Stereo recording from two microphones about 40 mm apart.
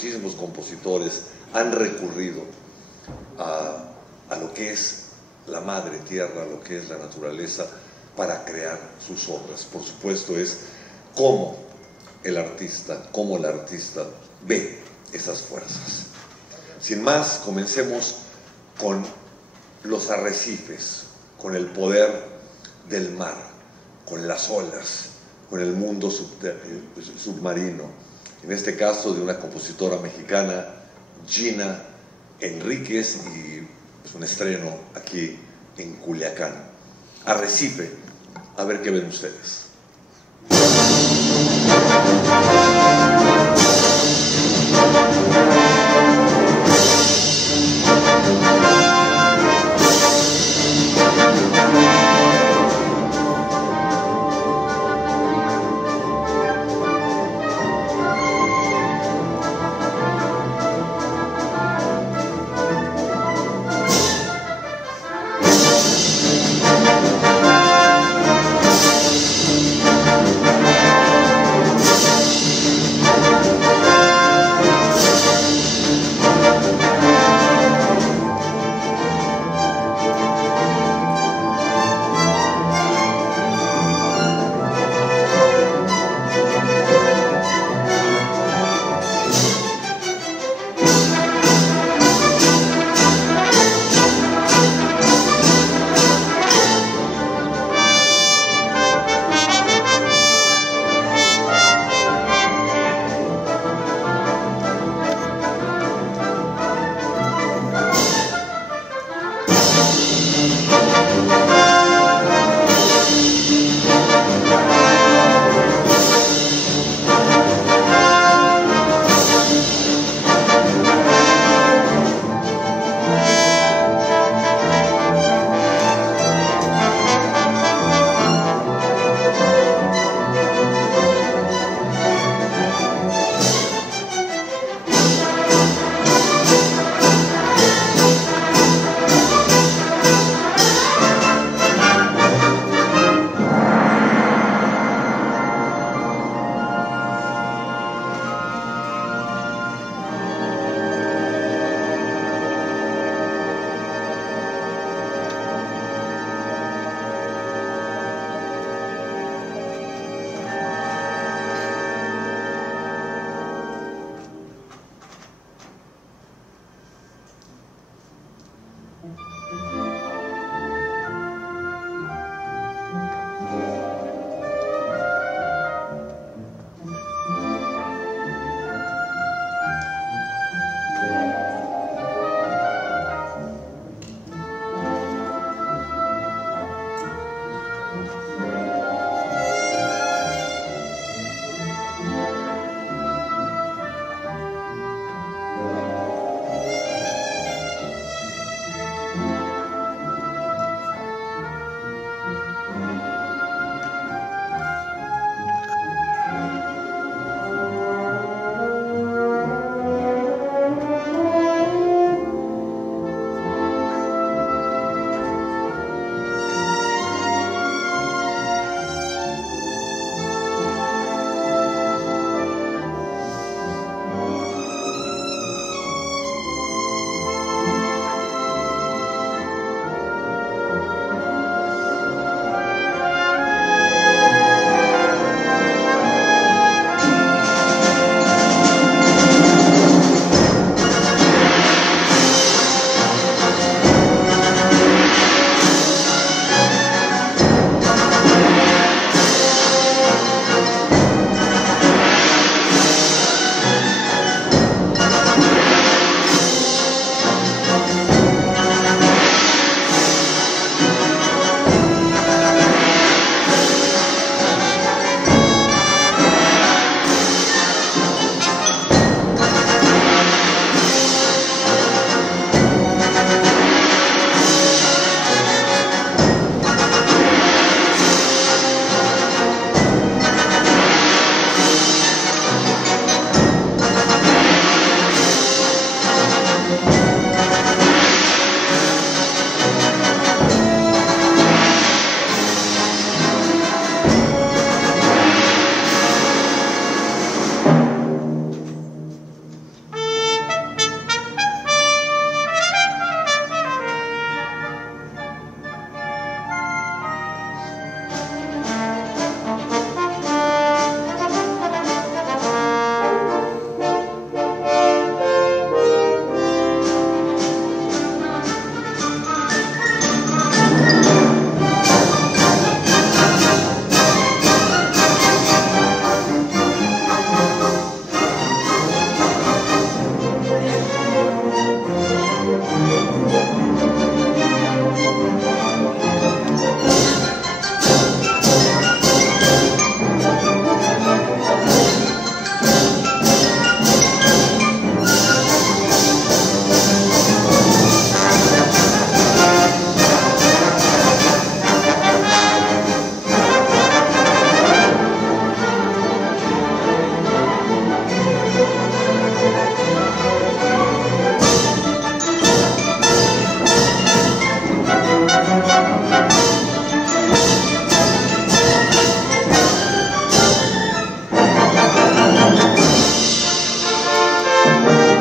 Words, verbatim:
Muchísimos compositores han recurrido a, a lo que es la madre tierra, lo que es la naturaleza, para crear sus obras. Por supuesto, es cómo el artista, cómo el artista ve esas fuerzas. Sin más, comencemos con los arrecifes, con el poder del mar, con las olas, con el mundo submarino. En este caso de una compositora mexicana, Gina Enríquez, y es un estreno aquí en Culiacán. Arrecife, a ver qué ven ustedes.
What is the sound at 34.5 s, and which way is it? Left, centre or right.
A man's voice, right.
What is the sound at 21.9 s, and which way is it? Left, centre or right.
A man's voice, right.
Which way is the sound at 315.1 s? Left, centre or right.
Centre.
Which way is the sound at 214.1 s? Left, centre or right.
Centre.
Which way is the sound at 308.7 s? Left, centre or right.
Centre.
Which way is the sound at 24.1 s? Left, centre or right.
Right.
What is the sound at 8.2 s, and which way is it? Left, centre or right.
Speech, right.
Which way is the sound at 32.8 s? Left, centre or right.
Right.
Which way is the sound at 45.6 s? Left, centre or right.
Centre.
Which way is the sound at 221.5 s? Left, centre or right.
Centre.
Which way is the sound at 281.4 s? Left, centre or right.
Centre.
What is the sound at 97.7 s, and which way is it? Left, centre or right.
Trumpet, centre.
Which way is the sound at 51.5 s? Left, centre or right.
Centre.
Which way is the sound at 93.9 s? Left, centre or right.
Centre.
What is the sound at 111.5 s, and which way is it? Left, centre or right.
Music, centre.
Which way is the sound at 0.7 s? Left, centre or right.
Right.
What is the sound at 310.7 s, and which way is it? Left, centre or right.
Music, centre.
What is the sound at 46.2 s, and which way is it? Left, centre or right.
Music, centre.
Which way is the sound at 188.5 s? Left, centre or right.
Centre.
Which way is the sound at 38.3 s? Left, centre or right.
Right.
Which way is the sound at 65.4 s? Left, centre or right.
Centre.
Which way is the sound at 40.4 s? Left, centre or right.
Centre.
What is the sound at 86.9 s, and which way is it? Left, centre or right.
Music, centre.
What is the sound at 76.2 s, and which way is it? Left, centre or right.
Music, centre.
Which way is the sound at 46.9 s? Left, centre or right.
Centre.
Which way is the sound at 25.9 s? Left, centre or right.
Right.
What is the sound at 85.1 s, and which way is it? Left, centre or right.
Music, centre.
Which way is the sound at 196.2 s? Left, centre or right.
Centre.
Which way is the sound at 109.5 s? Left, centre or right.
Left.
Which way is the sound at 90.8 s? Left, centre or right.
Centre.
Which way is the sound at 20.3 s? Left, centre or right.
Right.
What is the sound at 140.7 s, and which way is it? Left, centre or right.
Music, centre.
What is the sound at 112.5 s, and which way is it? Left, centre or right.
Music, left.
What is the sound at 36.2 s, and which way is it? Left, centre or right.
A man's voice, right.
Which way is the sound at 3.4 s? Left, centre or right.
Right.